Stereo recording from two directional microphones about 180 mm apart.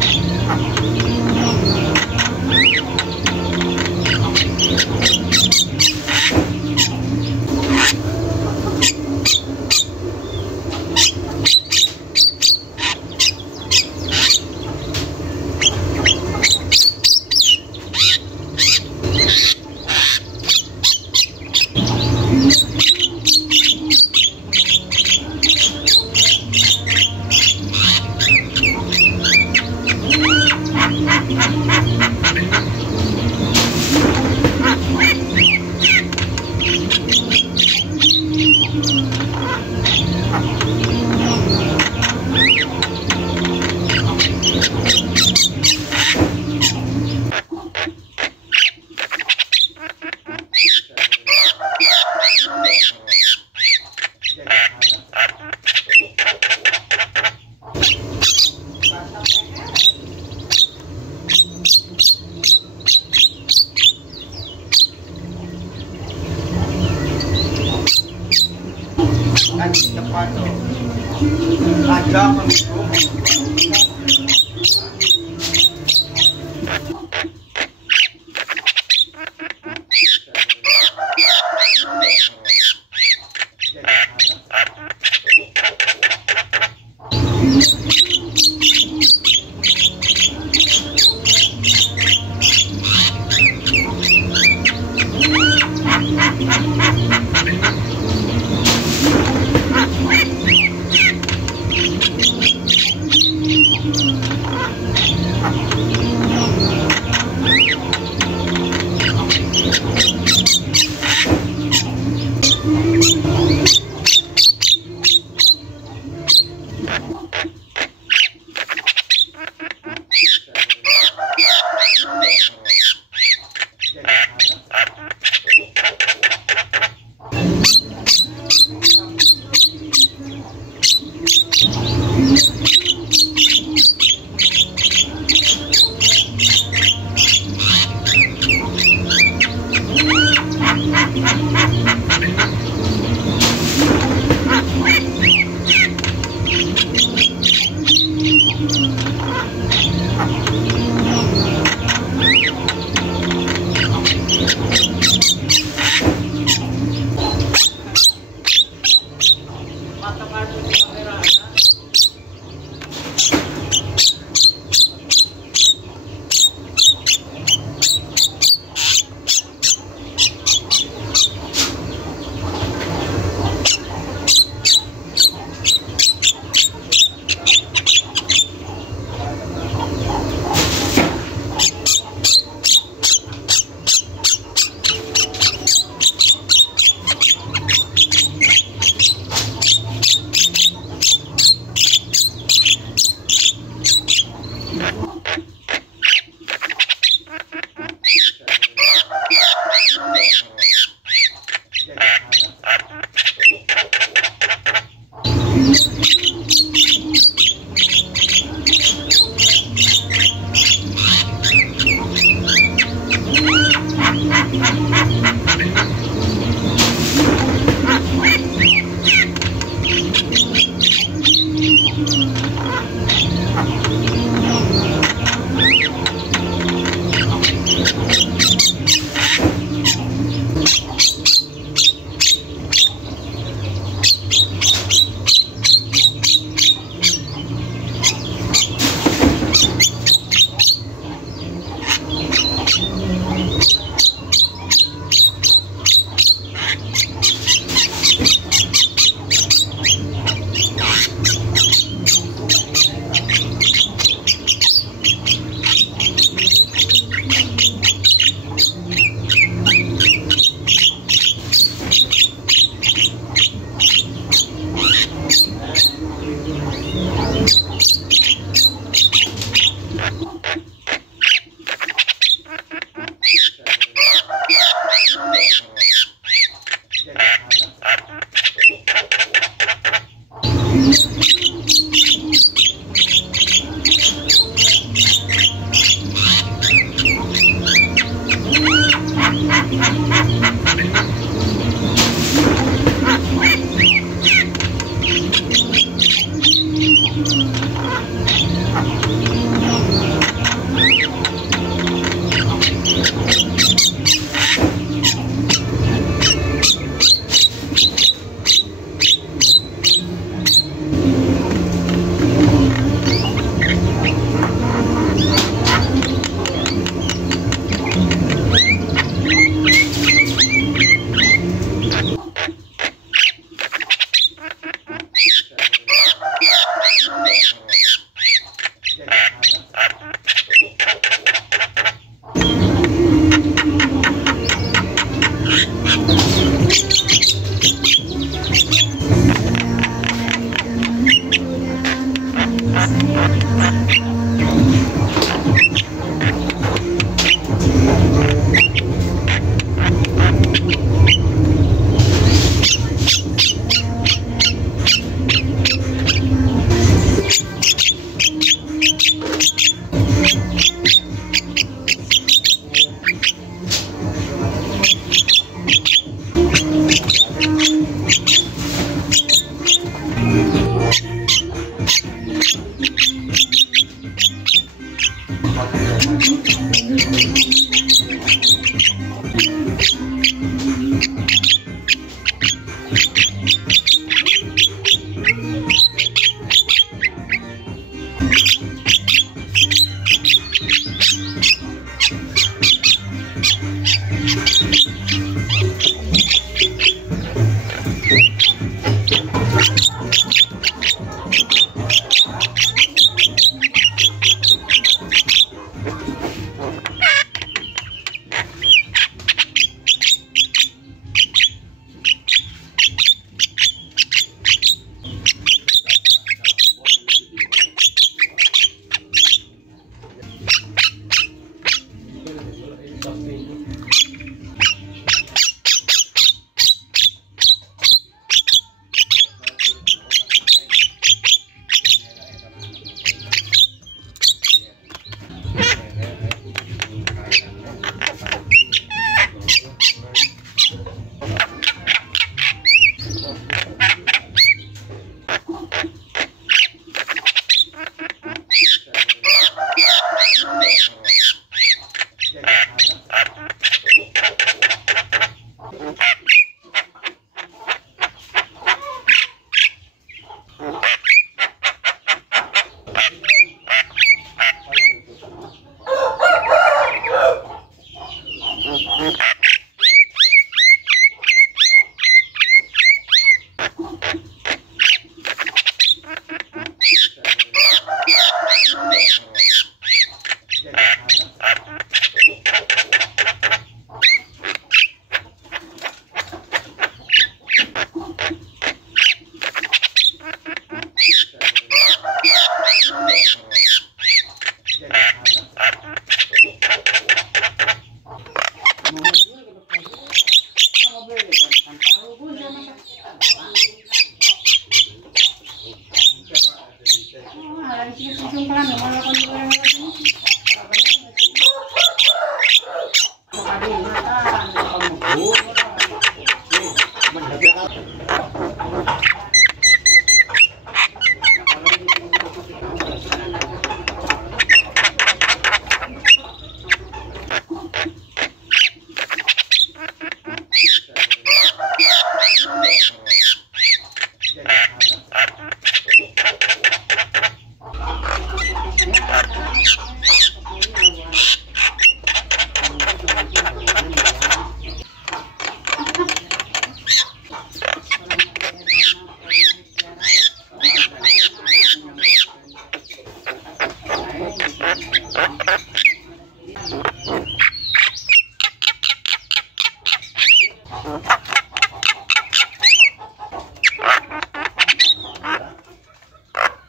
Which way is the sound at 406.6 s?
45° right (ahead or behind).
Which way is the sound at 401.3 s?
35° right (ahead or behind).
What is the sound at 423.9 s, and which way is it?
Bird, 40° right (ahead or behind).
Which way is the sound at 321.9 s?
50° right (ahead or behind).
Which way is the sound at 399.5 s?
25° right (ahead or behind).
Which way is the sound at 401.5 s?
35° right (ahead or behind).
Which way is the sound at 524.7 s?
10° left (ahead or behind).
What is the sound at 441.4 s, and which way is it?
Music, 50° right (ahead or behind).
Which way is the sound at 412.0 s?
45° right (ahead or behind).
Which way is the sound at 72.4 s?
15° right (ahead or behind).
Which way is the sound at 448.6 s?
45° right (ahead or behind).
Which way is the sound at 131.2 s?
20° right (ahead or behind).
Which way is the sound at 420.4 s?
50° right (ahead or behind).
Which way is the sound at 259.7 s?
15° right (ahead or behind).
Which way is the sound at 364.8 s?
30° right (ahead or behind).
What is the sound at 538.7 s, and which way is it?
Chicken, 35° left (ahead or behind).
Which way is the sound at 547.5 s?
45° right (ahead or behind).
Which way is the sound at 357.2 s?
55° left (ahead or behind).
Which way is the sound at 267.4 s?
15° right (ahead or behind).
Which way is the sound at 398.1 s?
45° right (ahead or behind).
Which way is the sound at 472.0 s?
40° right (ahead or behind).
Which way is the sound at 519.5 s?
10° right (ahead or behind).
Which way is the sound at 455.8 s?
45° right (ahead or behind).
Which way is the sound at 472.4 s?
45° right (ahead or behind).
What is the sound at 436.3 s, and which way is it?
Squawk, 45° right (ahead or behind).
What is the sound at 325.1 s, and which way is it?
Squawk, 45° right (ahead or behind).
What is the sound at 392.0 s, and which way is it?
Squawk, 45° right (ahead or behind).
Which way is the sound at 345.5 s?
45° right (ahead or behind).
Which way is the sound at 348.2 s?
40° right (ahead or behind).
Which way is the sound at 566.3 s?
20° left (ahead or behind).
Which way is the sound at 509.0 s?
40° right (ahead or behind).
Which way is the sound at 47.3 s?
50° right (ahead or behind).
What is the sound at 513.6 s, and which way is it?
Duck, 10° left (ahead or behind).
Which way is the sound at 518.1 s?
15° right (ahead or behind).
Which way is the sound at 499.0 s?
30° right (ahead or behind).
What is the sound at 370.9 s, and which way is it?
Music, 40° right (ahead or behind).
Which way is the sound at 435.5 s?
40° right (ahead or behind).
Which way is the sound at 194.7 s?
50° right (ahead or behind).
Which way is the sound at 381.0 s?
55° right (ahead or behind).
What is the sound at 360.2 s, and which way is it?
Music, 40° right (ahead or behind).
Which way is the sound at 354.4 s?
40° right (ahead or behind).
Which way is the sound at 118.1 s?
45° right (ahead or behind).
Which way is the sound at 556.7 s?
35° right (ahead or behind).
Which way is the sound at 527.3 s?
50° right (ahead or behind).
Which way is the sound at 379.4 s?
55° right (ahead or behind).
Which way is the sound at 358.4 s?
50° left (ahead or behind).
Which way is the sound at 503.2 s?
40° right (ahead or behind).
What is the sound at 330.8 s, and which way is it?
Scratch, 40° right (ahead or behind).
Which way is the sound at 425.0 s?
50° right (ahead or behind).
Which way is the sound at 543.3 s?
35° left (ahead or behind).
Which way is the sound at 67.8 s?
40° right (ahead or behind).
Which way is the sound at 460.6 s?
40° right (ahead or behind).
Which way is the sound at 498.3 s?
15° right (ahead or behind).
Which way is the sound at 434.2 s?
25° right (ahead or behind).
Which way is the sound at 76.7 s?
50° right (ahead or behind).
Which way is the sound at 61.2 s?
15° right (ahead or behind).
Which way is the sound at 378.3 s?
25° left (ahead or behind).